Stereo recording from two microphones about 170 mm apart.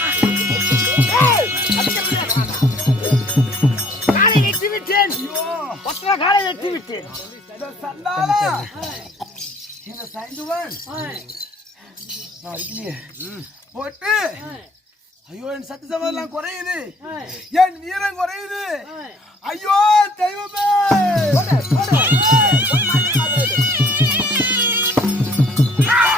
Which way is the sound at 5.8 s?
35° left (ahead or behind).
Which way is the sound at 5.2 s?
Centre (ahead or behind).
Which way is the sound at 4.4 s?
60° left (ahead or behind).